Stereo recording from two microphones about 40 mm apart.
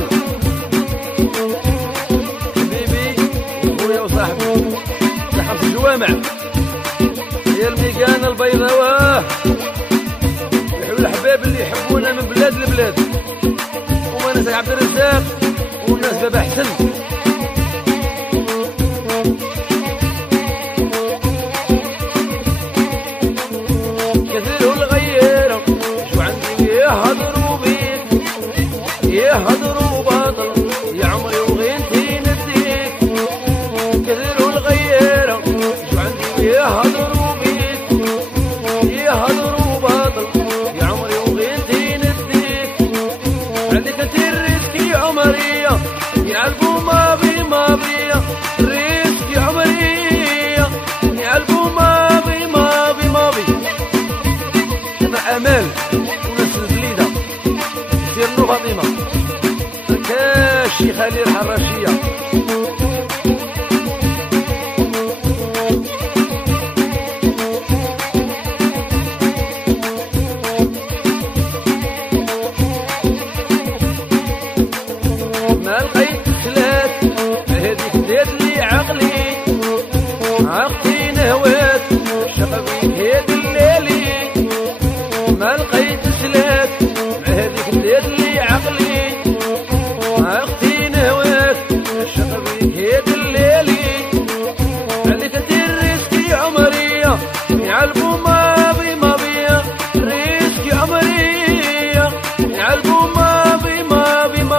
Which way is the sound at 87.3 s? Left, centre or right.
Right.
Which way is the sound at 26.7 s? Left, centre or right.
Right.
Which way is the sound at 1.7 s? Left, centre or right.
Right.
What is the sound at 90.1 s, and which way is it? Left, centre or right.
Music, right.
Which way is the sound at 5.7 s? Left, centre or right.
Right.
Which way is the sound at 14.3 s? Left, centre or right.
Right.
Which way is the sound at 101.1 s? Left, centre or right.
Right.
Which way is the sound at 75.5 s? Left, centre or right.
Right.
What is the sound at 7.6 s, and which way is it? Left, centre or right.
Music, right.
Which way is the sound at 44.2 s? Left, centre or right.
Right.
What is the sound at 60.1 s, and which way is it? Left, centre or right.
Music, right.